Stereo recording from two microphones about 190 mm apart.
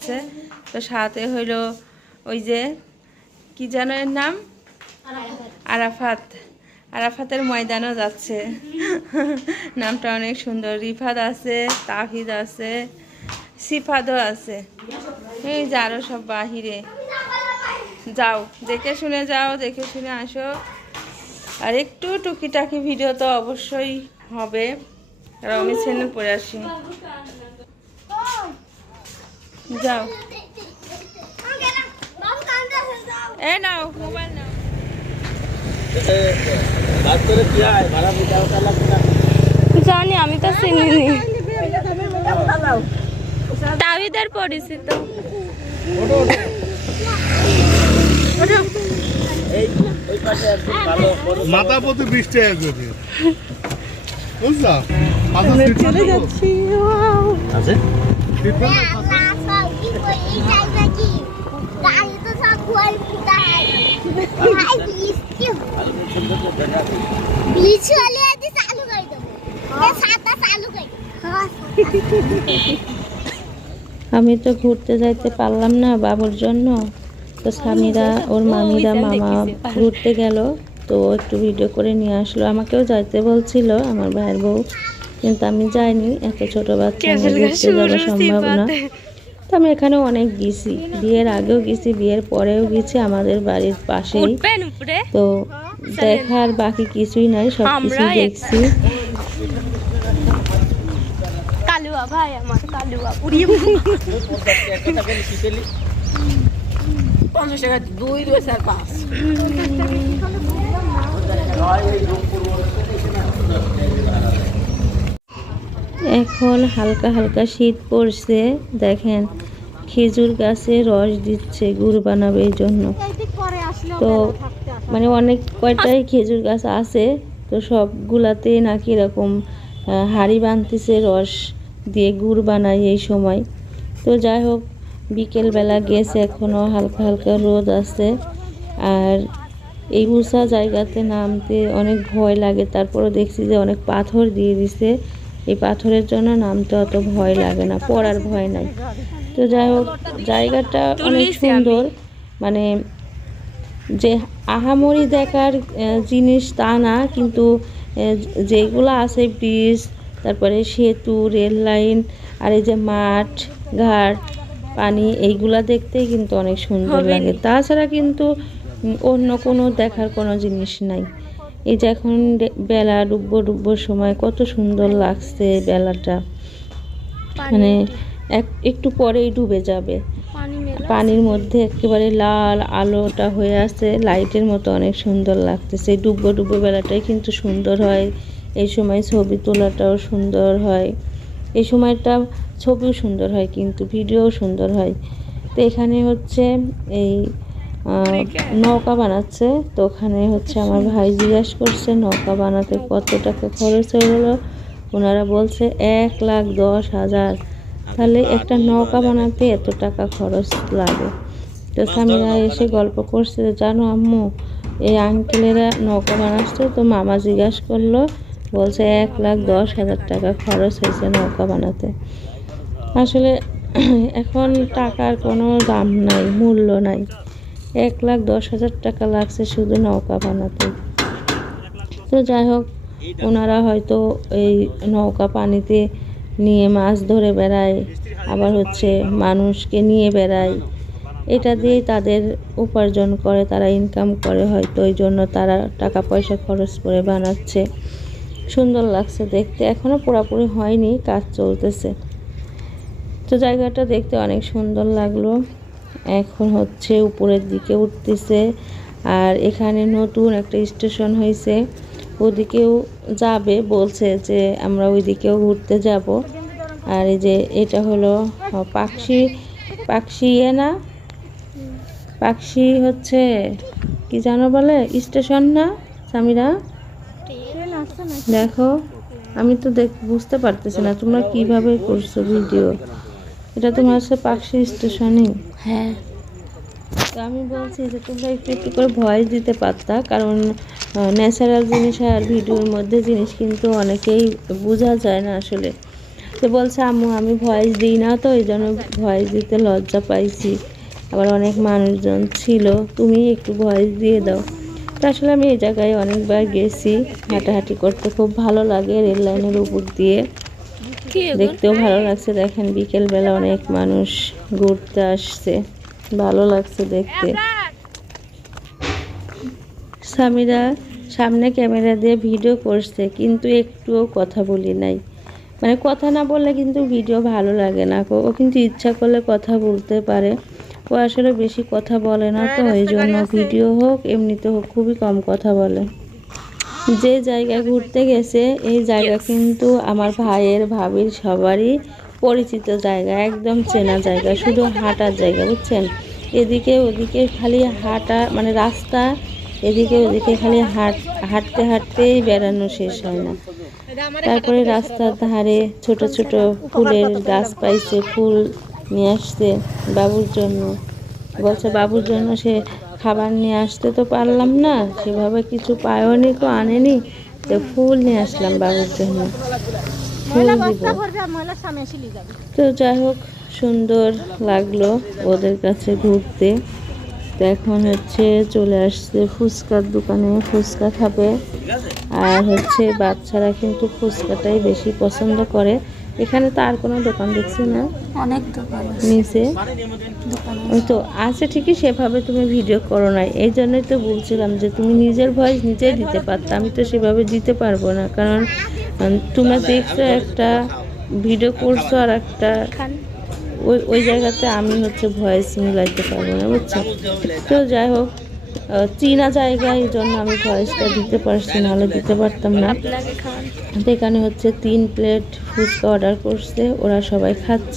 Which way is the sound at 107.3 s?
60° left (ahead or behind).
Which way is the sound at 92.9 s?
Centre (ahead or behind).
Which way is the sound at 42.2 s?
5° left (ahead or behind).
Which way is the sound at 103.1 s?
10° left (ahead or behind).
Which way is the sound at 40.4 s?
55° left (ahead or behind).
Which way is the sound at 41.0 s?
55° left (ahead or behind).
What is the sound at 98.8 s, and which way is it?
Speech, 25° left (ahead or behind).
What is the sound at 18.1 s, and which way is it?
A woman's voice, 5° left (ahead or behind).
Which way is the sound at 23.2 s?
10° left (ahead or behind).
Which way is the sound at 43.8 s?
Centre (ahead or behind).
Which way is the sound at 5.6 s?
Centre (ahead or behind).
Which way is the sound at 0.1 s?
5° left (ahead or behind).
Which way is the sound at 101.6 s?
5° left (ahead or behind).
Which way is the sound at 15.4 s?
Centre (ahead or behind).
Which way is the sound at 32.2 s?
75° left (ahead or behind).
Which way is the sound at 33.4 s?
5° left (ahead or behind).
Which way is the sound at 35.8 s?
70° left (ahead or behind).